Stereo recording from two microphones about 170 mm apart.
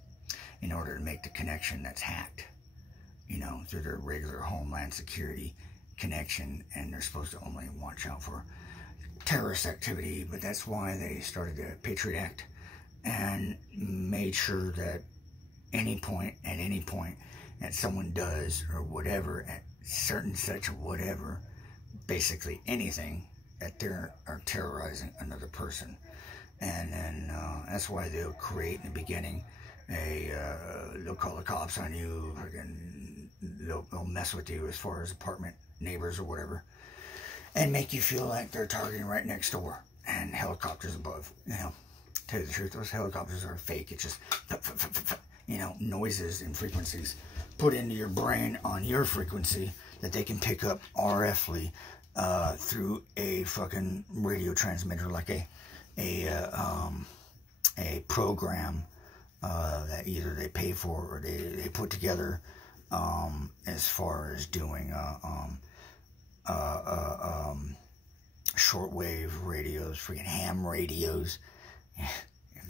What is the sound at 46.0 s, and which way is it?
Speech, 5° left (ahead or behind).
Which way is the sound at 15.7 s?
5° left (ahead or behind).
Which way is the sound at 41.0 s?
20° left (ahead or behind).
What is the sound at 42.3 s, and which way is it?
Speech, 5° left (ahead or behind).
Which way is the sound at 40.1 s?
5° left (ahead or behind).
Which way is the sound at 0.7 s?
15° left (ahead or behind).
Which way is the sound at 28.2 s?
20° left (ahead or behind).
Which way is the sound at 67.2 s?
25° left (ahead or behind).